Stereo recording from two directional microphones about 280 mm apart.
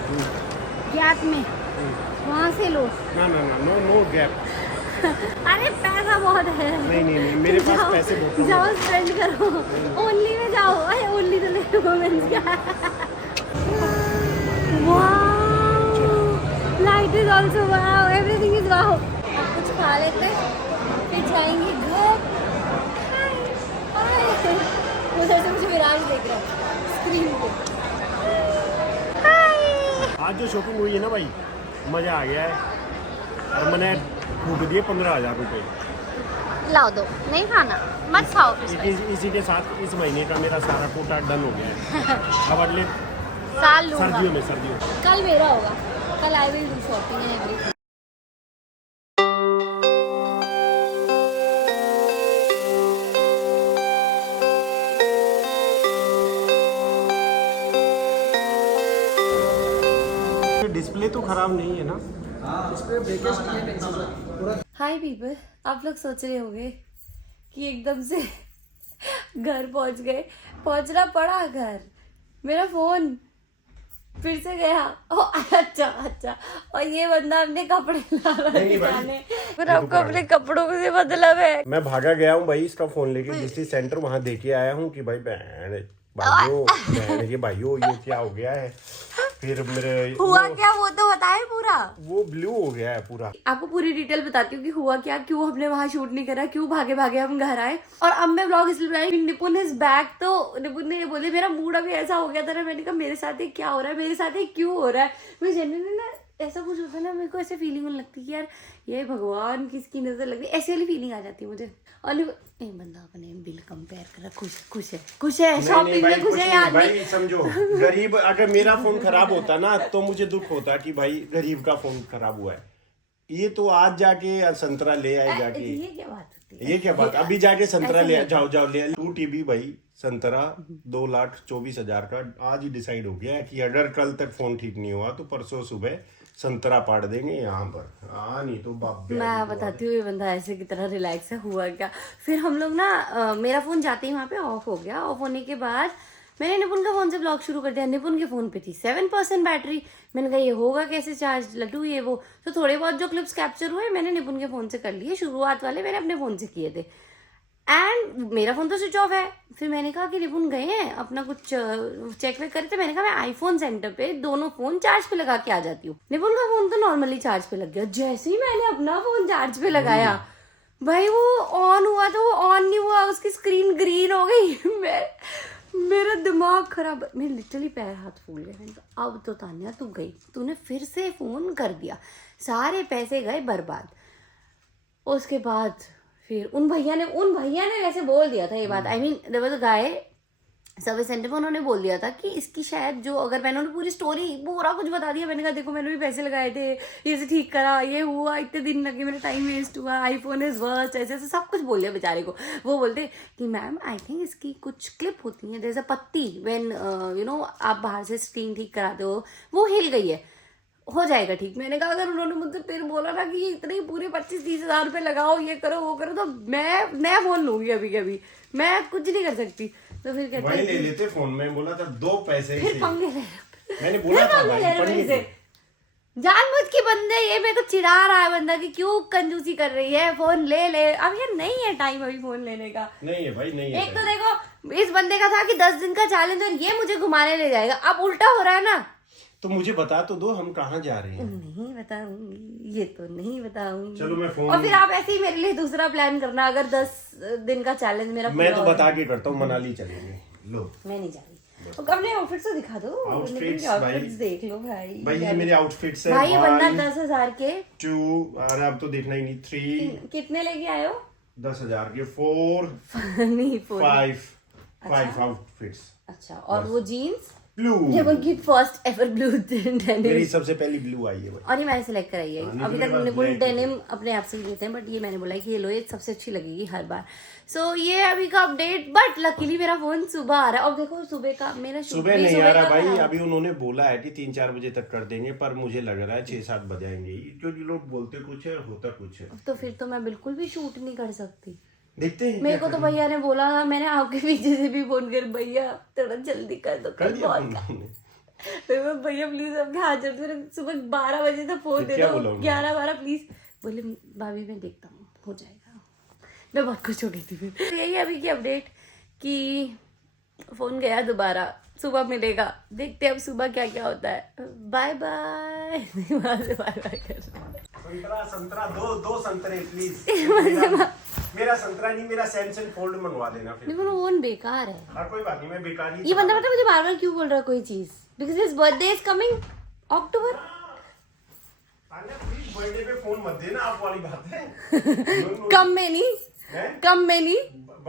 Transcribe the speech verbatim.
Gap में वहाँ से लो। ना ना ना नो नो गैप। अरे पैसा बहुत है। नहीं नहीं नहीं मेरे पास पैसे बहुत हैं। जाओ स्पेंड करो, ओनली में जाओ। अरे ओनली तो ले वुमेन्स का। Wow, light is also wow, everything is wow. अब कुछ खा लेते हैं फिर जाएंगे घर। उधर से मुझे विराज देख रहा है स्क्रीन पे। आज जो शॉपिंग हुई है ना भाई, मज़ा आ गया है। और मैंने फूक दिए पंद्रह हज़ार रुपये। लाओ दो, नहीं खाना मत खाओ। इस, इसी के साथ इस महीने का मेरा सारा कोटा डन हो गया है। अब अगले साल सर्दियों में सर्दियों कल मेरा होगा। कल I will do shopping and everything. Display तो खराब नहीं है ना? हाय पीपल, आप लोग सोच रहे होंगे कि एकदम से घर पहुंच गए। पहुंचना पड़ा घर, मेरा फोन फिर से गया। ओ अच्छा अच्छा, और ये बंदा अपने कपड़े ला रहा है दिखाने। फिर आपको अपने कपड़ों से मतलब है। मैं भागा गया हूँ भाई इसका फोन लेके डिस्ट्रिक्ट सेंटर, वहाँ देके आया हूँ कि भाई बहन भाइयों बहन के भाइयों ये क्या हो गया है। फिर मेरे हुआ क्या वो तो बताए पूरा। वो ब्लू हो गया है पूरा। आपको पूरी डिटेल बताती हूँ कि हुआ क्या, क्यों हमने वहाँ शूट नहीं करा, क्यों भागे भागे हम घर आए। और अब मैं व्लॉग इसलिए बनाई, निपुण इज बैक। तो निपुण ने ये बोले मेरा मूड अभी ऐसा हो गया था ना, मैंने कहा मेरे साथ ये क्या हो रहा है, मेरे साथ ये क्यों हो रहा है। मैं जनरली ना ऐसा कुछ होता है ना, मेरे को ऐसे फीलिंग होने लगती है कि यार ये भगवान किसकी नजर लग रही है, ऐसी वाली फीलिंग आ जाती है मुझे। और नहीं बंदा अपने बिल कंपेयर कर रहा, खुश खुश है खुश है शॉपिंग में खुश है यार। भाई समझो गरीब, अगर मेरा फोन खराब होता ना तो मुझे दुख होता कि भाई गरीब का फोन खराब हुआ है। ये तो आज जाके संतरा ले आए जाके। ये क्या बात होती है? ये क्या बात, अभी जाके संतरा ले जाओ जाओ ले टू टीबी भाई संतरा दो लाख चौबीस हजार का आज ही डिसाइड हो गया है कि अगर कल तक फोन ठीक नहीं हुआ तो परसों सुबह संतरा पाड़ देंगे यहाँ पर। हाँ नहीं तो बाप। मैं बताती हूँ ये बंदा ऐसे की तरह रिलैक्स है। हुआ क्या, फिर हम लोग ना आ, मेरा फोन जाते ही वहाँ पे ऑफ हो गया। ऑफ होने के बाद मैंने निपुण का फोन से ब्लॉग शुरू कर दिया। निपुण के फोन पे थी सेवन परसेंट बैटरी। मैंने कहा ये होगा कैसे चार्ज लड्डू ये वो। तो थोड़े बहुत जो क्लिप्स कैप्चर हुए मैंने निपुण के फोन से कर लिए, शुरुआत वाले मैंने अपने फोन से किए थे। एंड मेरा फोन तो स्विच ऑफ है। फिर मैंने कहा कि निपुण गए हैं अपना कुछ चेक वेक करे थे। मैंने कहा मैं आईफोन सेंटर पे दोनों फोन चार्ज पे लगा के आ जाती हूँ। निपुण का फोन तो नॉर्मली चार्ज पे लग गया। जैसे ही मैंने अपना फोन चार्ज पे लगाया भाई वो ऑन हुआ तो वो ऑन नहीं हुआ, उसकी स्क्रीन ग्रीन हो गई। मैं मेरा दिमाग खराब, मेरे लिटरली पैर हाथ फूल गए। मैंने कहा अब तो तान्या तू गई, तूने फिर से फोन कर दिया, सारे पैसे गए बर्बाद। उसके बाद फिर उन भैया ने उन भैया ने वैसे बोल दिया था ये बात, I mean there was a guy service centre में, उन्होंने बोल दिया था कि इसकी शायद जो, अगर मैंने उन्हें पूरी स्टोरी पूरा कुछ बता दिया, मैंने कहा देखो मैंने भी पैसे लगाए थे, ये से ठीक करा, ये हुआ, इतने दिन लगे, मेरा टाइम वेस्ट हुआ, आईफोन इज वर्स्ट, ऐसे ऐसे सब कुछ बोल दिया बेचारे को। वो बोलते कि मैम आई थिंक इसकी कुछ क्लिप होती है, देयर इज अ पत्ती व्हेन यू नो आप बाहर से स्क्रीन ठीक कराते हो, वो हिल गई है, हो जाएगा ठीक। मैंने कहा अगर उन्होंने मुझसे फिर बोला ना कि इतने पूरे पच्चीस तीस हजार रुपये लगाओ, ये करो वो करो, तो मैं नया फोन लूंगी अभी के अभी, मैं कुछ नहीं कर सकती। तो फिर कहते हैं ले लेते फोन में, बोला था दो पैसे फिर पंगे ले, मैंने बोला था भाई जानबूझ के बंदे ये मेरे को चिढ़ा रहा है बंदा कि क्यों कंजूसी कर रही है, फोन ले ले। अब ये नहीं है टाइम अभी फोन लेने का, नहीं है भाई नहीं है। एक तो देखो इस बंदे का था कि दस दिन का चैलेंज और ये मुझे घुमाने ले जाएगा, अब उल्टा हो रहा है ना। तो मुझे बता तो दो हम कहाँ जा रहे हैं। नहीं बताऊंगी, ये तो नहीं बताऊंगी। चलो मैं फोन, और फिर आप ऐसे ही मेरे लिए दूसरा प्लान करना, अगर दस दिन का चैलेंज मेरा मैं तो बता के करता हूँ, मनाली चलेंगे। लो मैं नहीं जा रही, तो अपने आउटफिट्स तो दिखा दो, आउटफिट्स देख लो भाई। भाई ये मेरे आउटफिट्स है भाई, ये बंदा दस हजार के टू, अरे अब तो देखना ही नहीं, थ्री कितने लेके आए हो? दस हजार के फोर नहीं फाइव फाइव आउटफिट्स। अच्छा, और वो जीन्स ब्लू, ये उनकी फर्स्ट एवर ब्लू डेनिम, मेरी सबसे पहली ब्लू आई है और ये मैंने सिलेक्ट कराई है। अभी तक मैंने कोई डेनिम अपने आप से लिए थे, बट ये मैंने बोला कि ये लो, ये सबसे अच्छी लगेगी हर बार। सो so, ये अभी का अपडेट, बट लकीली मेरा फोन सुबह आ रहा है। और देखो सुबह का मेरा सुबह नहीं आ रहा भाई, अभी उन्होंने बोला है कि तीन चार बजे तक कर देंगे, पर मुझे लग रहा है छह सात बजाएंगे, क्योंकि लोग बोलते कुछ है होता कुछ है। तो फिर तो मैं बिल्कुल भी शूट नहीं कर सकती, देखते हैं। मेरे को तो भैया ने बोला था, मैंने आपके पीछे से भी फोन कर, भैया थोड़ा जल्दी कर दो, कर दिया बहुत भैया प्लीज आपके हाथ जोड़, सुबह बारह बजे तक फोन दे दो, ग्यारह बारह प्लीज। बोले भाभी मैं देखता हूँ हो जाएगा, मैं बहुत कुछ छोड़ी थी। फिर यही अभी की अपडेट कि फोन गया दोबारा, सुबह मिलेगा, देखते हैं अब सुबह क्या क्या होता है। बाय बाय, वहां से बाय बाय कर। संतरा संतरा दो दो संतरे प्लीज, मेरा, मेरा संतरा नहीं, मेरा सैमसंग फोल्ड मंगवा देना फिर। लेकिन वो बेकार है। हाँ कोई बात नहीं, मैं बेकार नहीं। ये बंदा पता मुझे बार बार क्यों बोल रहा है कोई चीज, because his birthday is coming October. Please birthday पे फोन मत देना, आप वाली बात है। कम में नहीं, कम में नहीं।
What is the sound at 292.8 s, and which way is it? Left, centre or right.
A woman's voice, centre.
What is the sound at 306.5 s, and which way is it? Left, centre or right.
A woman's voice, centre.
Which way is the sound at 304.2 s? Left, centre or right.
Centre.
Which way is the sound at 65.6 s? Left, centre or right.
Centre.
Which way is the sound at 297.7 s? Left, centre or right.
Right.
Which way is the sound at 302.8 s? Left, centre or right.
Centre.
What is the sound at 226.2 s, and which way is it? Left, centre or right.
A woman's voice, centre.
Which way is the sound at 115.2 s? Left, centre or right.
Centre.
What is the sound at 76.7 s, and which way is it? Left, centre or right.
Speech, right.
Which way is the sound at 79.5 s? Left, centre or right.
Centre.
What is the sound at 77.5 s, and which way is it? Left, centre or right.
A woman's voice, centre.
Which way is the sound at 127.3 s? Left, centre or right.
Right.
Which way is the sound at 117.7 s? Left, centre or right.
Right.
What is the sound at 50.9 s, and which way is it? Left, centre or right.
Music, centre.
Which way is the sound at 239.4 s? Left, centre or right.
Right.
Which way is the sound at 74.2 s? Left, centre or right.
Centre.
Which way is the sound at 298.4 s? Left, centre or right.
Centre.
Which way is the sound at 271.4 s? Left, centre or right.
Centre.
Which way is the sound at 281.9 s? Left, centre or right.
Right.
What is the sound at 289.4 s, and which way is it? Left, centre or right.
A woman's voice, centre.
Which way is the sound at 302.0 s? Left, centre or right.
Right.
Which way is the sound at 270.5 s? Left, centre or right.
Right.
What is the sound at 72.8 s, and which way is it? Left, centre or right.
A woman's voice, centre.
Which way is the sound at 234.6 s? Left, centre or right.
Centre.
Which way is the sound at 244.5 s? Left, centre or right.
Centre.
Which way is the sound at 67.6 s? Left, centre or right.
Centre.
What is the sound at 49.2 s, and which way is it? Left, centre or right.
Music, centre.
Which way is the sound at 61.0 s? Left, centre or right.
Centre.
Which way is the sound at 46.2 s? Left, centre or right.
Centre.